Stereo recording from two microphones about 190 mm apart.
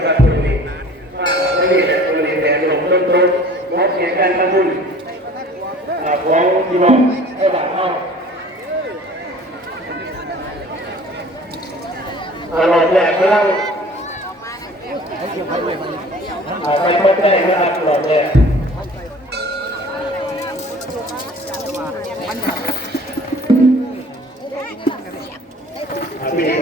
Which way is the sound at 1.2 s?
70° right (ahead or behind).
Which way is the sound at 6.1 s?
40° right (ahead or behind).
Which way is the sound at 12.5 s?
Centre (ahead or behind).